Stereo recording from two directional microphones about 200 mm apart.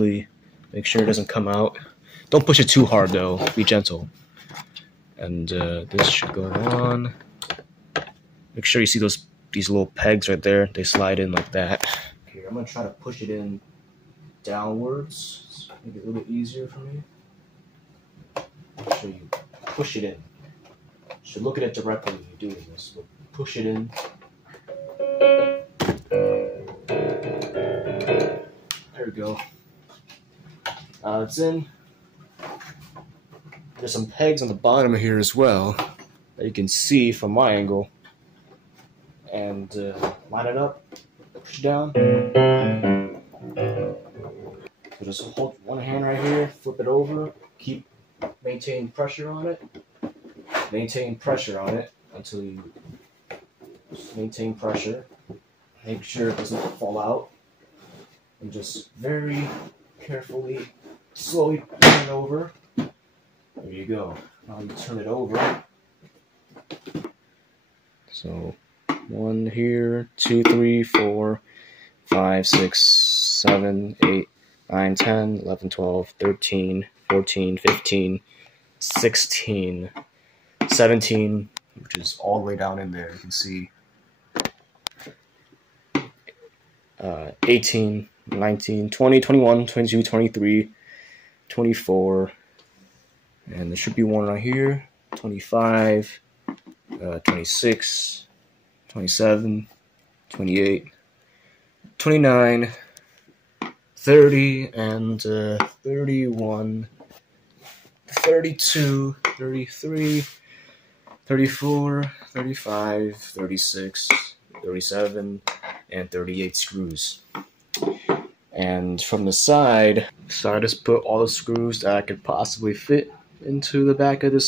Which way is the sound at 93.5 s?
10° right (ahead or behind).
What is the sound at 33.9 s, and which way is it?
Speech, 45° right (ahead or behind).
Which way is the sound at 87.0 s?
5° right (ahead or behind).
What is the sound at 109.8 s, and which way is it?
Speech, 10° right (ahead or behind).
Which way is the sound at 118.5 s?
20° right (ahead or behind).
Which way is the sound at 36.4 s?
50° right (ahead or behind).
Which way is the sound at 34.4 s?
55° right (ahead or behind).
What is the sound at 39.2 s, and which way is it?
Drawer open or close, 40° right (ahead or behind).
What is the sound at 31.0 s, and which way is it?
Speech, 30° right (ahead or behind).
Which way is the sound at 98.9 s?
5° left (ahead or behind).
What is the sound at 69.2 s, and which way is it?
Speech, 10° right (ahead or behind).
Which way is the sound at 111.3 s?
15° right (ahead or behind).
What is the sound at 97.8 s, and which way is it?
Speech, 45° right (ahead or behind).